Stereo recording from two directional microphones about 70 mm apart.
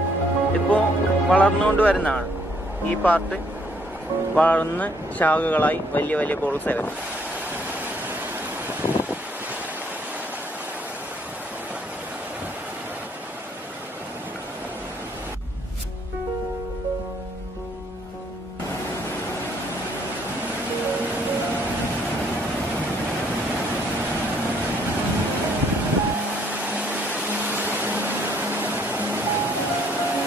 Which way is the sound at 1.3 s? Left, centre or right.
Centre.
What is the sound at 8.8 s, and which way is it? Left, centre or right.
Wind, left.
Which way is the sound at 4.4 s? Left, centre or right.
Left.